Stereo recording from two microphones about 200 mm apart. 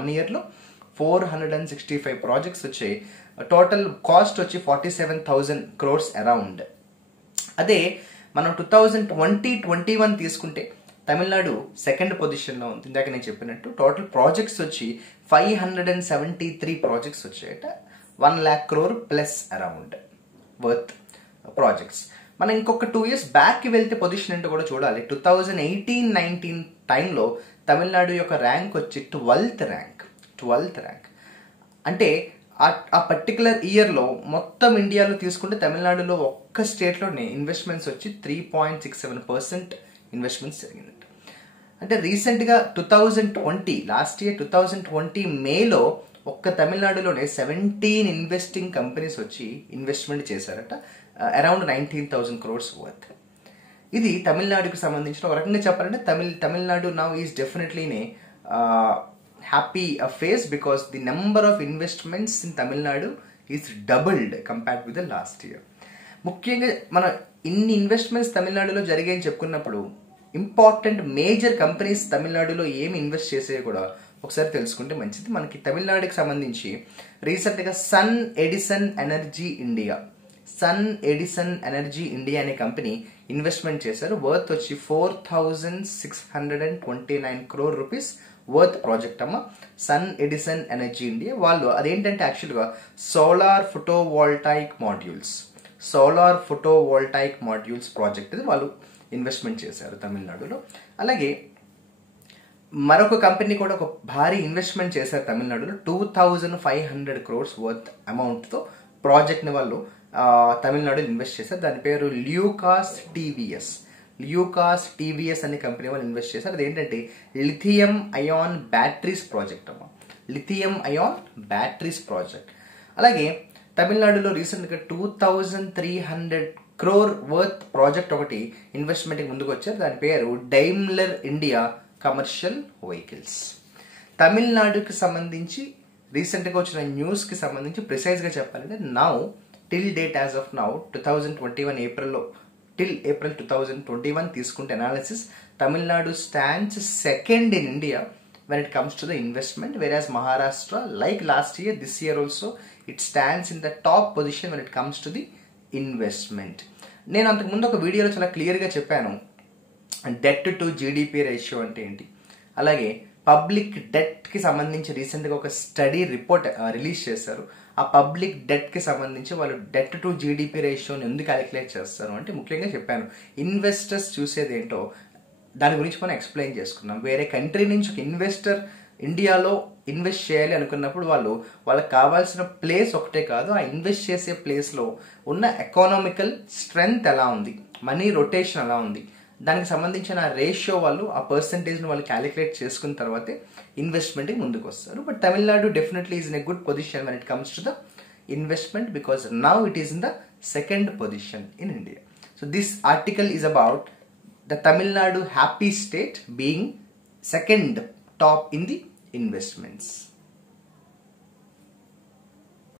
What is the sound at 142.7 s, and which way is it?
Speech, 45° left (ahead or behind).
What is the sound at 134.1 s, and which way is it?
Speech, 40° left (ahead or behind).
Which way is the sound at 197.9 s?
45° left (ahead or behind).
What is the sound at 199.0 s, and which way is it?
Speech, 40° left (ahead or behind).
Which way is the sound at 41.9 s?
40° left (ahead or behind).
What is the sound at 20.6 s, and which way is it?
Speech, 40° left (ahead or behind).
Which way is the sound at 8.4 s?
40° left (ahead or behind).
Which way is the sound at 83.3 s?
40° left (ahead or behind).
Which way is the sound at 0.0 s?
40° left (ahead or behind).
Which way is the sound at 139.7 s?
40° left (ahead or behind).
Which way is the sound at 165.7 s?
40° left (ahead or behind).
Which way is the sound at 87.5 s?
40° left (ahead or behind).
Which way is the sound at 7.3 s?
40° left (ahead or behind).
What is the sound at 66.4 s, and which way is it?
Speech, 45° left (ahead or behind).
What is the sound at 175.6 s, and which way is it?
Speech, 40° left (ahead or behind).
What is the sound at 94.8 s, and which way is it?
Speech, 45° left (ahead or behind).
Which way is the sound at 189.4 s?
40° left (ahead or behind).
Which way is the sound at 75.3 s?
45° left (ahead or behind).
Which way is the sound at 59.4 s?
40° left (ahead or behind).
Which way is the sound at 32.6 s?
40° left (ahead or behind).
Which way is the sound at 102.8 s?
40° left (ahead or behind).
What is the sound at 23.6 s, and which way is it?
Speech, 40° left (ahead or behind).